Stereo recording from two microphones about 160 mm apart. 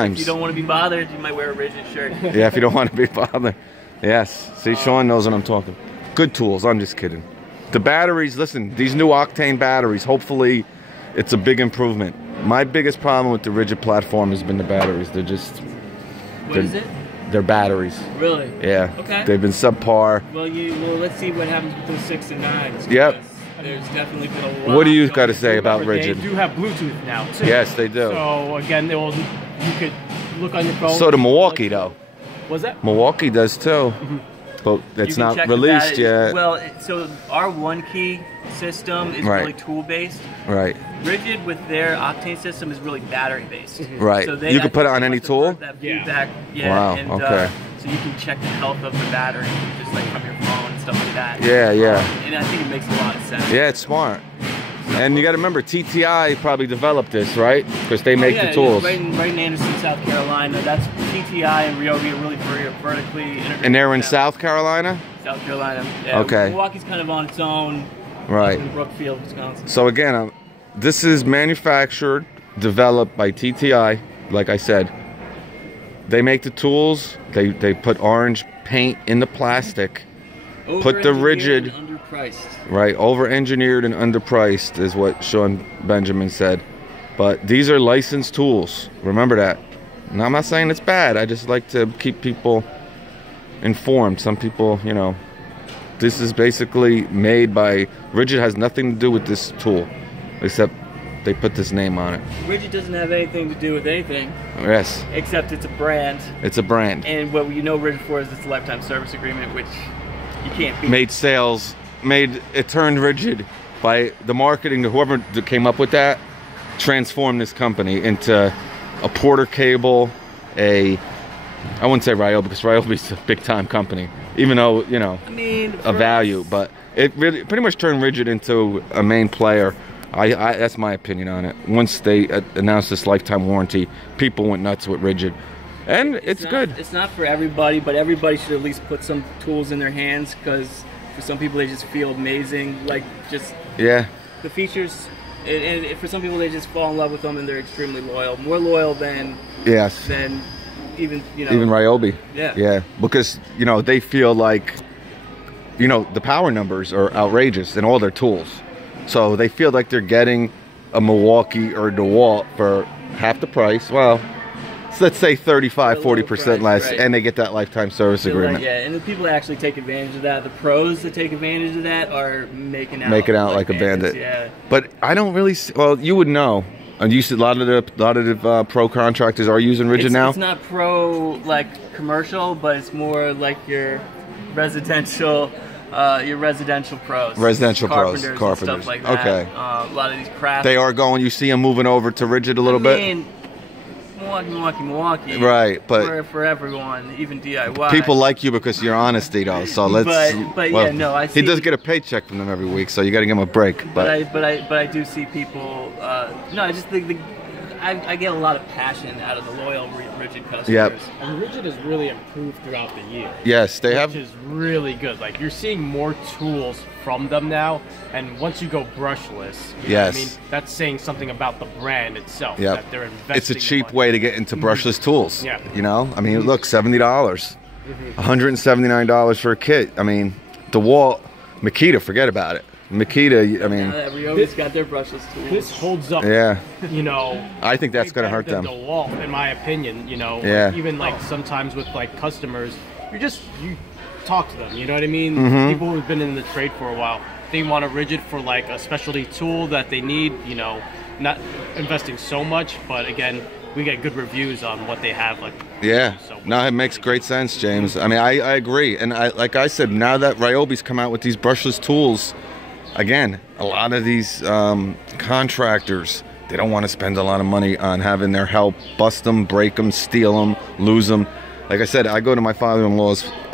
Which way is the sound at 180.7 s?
20° right (ahead or behind).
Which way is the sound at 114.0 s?
10° left (ahead or behind).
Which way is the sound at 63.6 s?
5° left (ahead or behind).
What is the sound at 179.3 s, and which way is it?
Speech, 10° left (ahead or behind).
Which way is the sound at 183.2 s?
60° left (ahead or behind).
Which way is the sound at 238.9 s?
5° right (ahead or behind).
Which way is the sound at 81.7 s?
75° right (ahead or behind).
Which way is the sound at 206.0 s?
Centre (ahead or behind).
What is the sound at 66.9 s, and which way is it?
Speech, 55° right (ahead or behind).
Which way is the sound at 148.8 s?
90° right.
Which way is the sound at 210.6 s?
10° left (ahead or behind).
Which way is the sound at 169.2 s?
80° right.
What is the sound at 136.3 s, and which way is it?
Speech, 10° right (ahead or behind).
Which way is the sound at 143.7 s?
5° right (ahead or behind).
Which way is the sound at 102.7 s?
70° right (ahead or behind).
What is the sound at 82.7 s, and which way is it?
Speech, 5° left (ahead or behind).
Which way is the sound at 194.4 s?
5° right (ahead or behind).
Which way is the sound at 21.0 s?
75° right (ahead or behind).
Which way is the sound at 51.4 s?
10° left (ahead or behind).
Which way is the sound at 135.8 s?
10° left (ahead or behind).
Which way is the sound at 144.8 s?
90° right.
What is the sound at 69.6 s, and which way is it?
Speech, 10° left (ahead or behind).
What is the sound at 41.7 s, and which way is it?
Speech, centre (ahead or behind).